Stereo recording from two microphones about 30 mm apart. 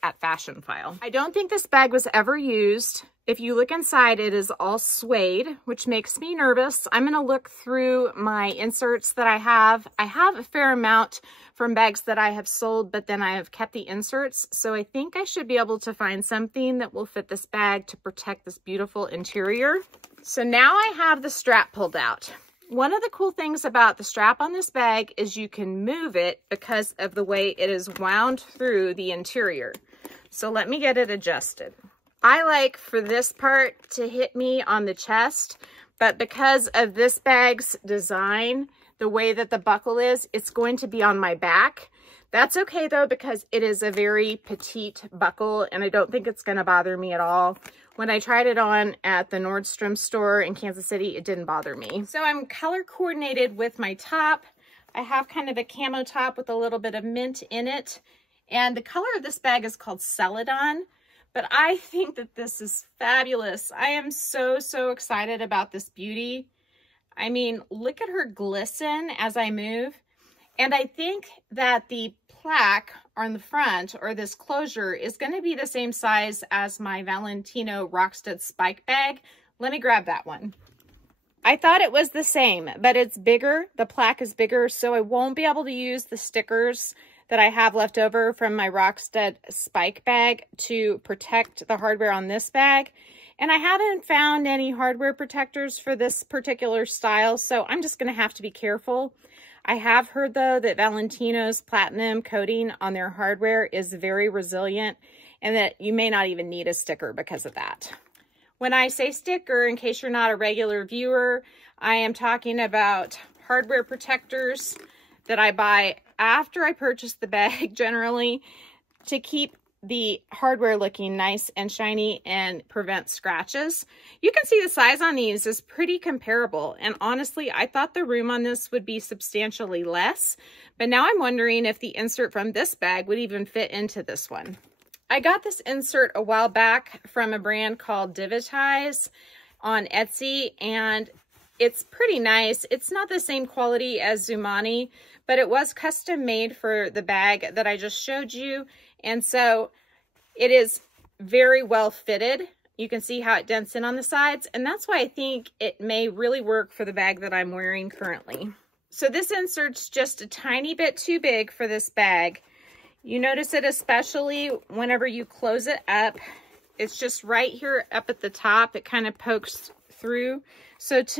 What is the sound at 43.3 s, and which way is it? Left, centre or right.
Speech, right.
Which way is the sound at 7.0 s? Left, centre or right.
Right.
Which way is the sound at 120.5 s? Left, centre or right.
Right.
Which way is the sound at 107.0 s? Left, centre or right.
Right.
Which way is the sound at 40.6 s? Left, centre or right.
Right.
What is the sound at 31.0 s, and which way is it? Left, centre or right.
Speech, left.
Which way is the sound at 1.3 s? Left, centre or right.
Right.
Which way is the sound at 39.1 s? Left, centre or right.
Right.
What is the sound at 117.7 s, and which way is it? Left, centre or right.
Speech, centre.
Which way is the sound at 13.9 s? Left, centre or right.
Right.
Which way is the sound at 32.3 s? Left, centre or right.
Centre.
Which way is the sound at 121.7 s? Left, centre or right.
Right.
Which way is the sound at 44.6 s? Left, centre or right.
Right.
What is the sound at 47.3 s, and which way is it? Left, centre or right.
A woman's voice, right.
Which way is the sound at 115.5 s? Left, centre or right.
Right.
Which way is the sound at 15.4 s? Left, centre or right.
Centre.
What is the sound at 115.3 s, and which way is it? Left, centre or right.
A woman's voice, centre.